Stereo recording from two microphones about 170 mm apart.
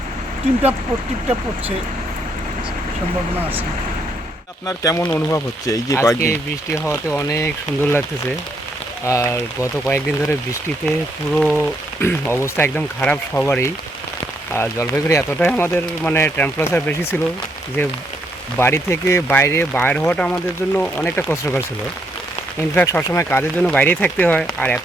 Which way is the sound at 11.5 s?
15° left (ahead or behind).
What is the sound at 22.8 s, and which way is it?
Speech, 15° left (ahead or behind).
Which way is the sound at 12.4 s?
10° left (ahead or behind).